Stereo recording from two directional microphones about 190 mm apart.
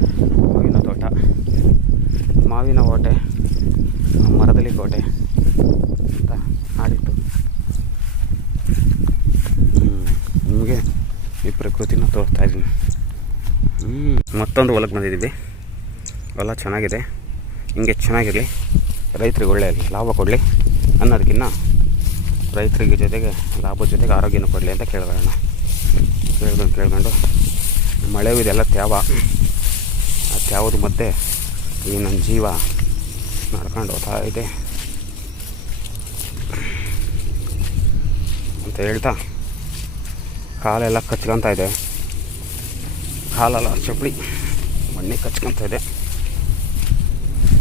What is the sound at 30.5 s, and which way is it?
Speech, 10° left (ahead or behind).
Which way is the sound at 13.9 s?
Centre (ahead or behind).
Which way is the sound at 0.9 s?
5° left (ahead or behind).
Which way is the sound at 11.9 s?
5° left (ahead or behind).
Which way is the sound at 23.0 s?
Centre (ahead or behind).